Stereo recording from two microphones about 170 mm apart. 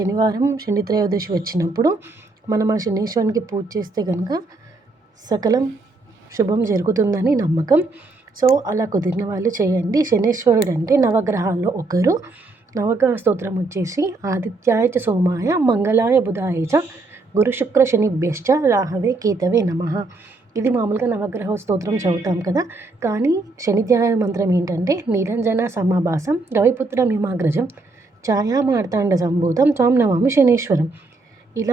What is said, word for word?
శనివారం శని త్రయోదశి వచ్చినప్పుడు మనం ఆ శనీశ్వరునికి పూజ చేస్తే కనుక సకలం శుభం జరుగుతుందని నమ్మకం. సో అలా కుదిరిన వాళ్ళు చేయండి. శనీశ్వరుడు అంటే నవగ్రహాల్లో ఒకరు. నవగ్రహ స్తోత్రం వచ్చేసి ఆదిత్యాయ చ సోమాయ మంగళాయ బుధాయ చ గురు శుక్ర శనిభ్యశ్చ రాహవే కేతవే నమః. ఇది మామూలుగా నవగ్రహ స్తోత్రం చదువుతాం కదా, కానీ శనిధ్యాయ మంత్రం ఏంటంటే నిరంజన సమాభాసం రవిపుత్ర మిమాగ్రజం ఛాయామార్తాండ సంభూతం త్వం నమామి శనీశ్వరం. ఇలా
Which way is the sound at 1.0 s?
60° right (ahead or behind).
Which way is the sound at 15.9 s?
10° right (ahead or behind).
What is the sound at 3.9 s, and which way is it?
A woman's voice, 20° right (ahead or behind).